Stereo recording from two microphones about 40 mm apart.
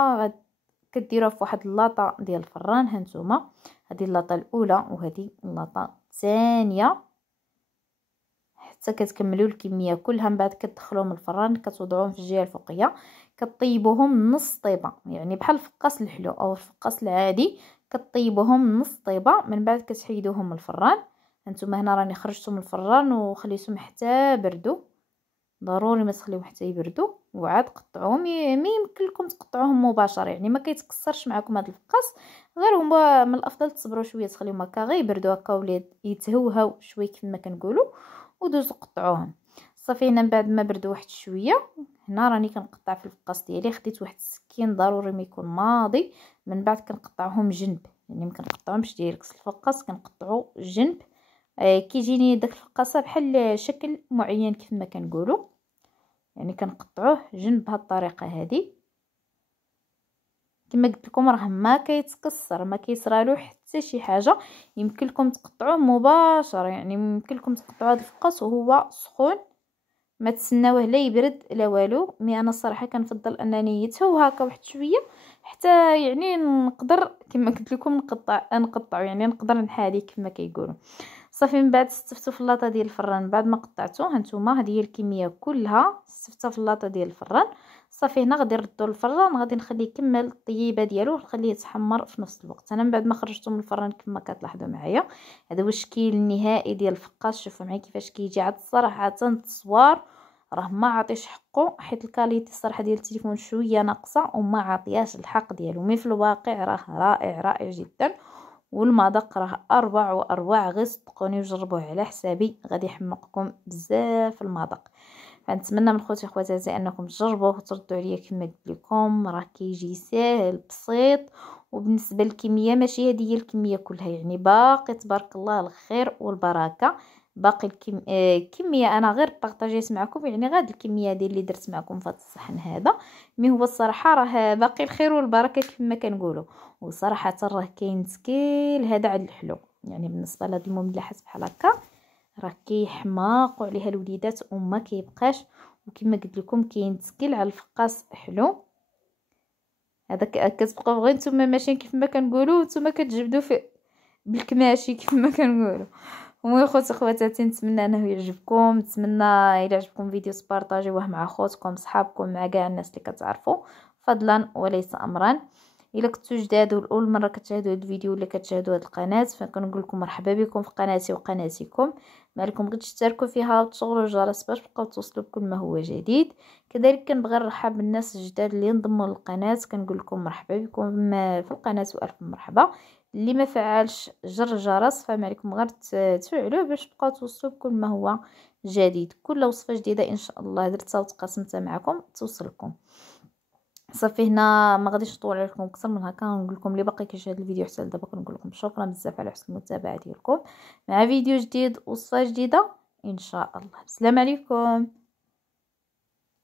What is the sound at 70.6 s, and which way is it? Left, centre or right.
A woman's voice, centre.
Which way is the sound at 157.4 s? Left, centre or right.
Right.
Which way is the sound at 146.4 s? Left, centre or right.
Centre.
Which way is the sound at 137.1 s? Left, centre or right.
Centre.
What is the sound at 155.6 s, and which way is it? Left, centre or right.
Speech, centre.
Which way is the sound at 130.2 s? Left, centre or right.
Centre.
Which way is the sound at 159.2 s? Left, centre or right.
Centre.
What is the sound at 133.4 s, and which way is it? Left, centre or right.
Speech, centre.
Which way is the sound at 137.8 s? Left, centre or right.
Right.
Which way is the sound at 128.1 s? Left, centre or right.
Centre.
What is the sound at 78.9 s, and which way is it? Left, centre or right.
A woman's voice, centre.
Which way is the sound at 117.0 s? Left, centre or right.
Centre.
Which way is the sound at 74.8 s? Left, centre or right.
Centre.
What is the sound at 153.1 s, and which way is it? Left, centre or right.
Speech, centre.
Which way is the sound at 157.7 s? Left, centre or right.
Centre.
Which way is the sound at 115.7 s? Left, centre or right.
Centre.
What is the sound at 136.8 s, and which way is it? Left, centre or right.
Speech, centre.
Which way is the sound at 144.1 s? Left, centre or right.
Centre.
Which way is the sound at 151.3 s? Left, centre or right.
Centre.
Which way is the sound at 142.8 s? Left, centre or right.
Centre.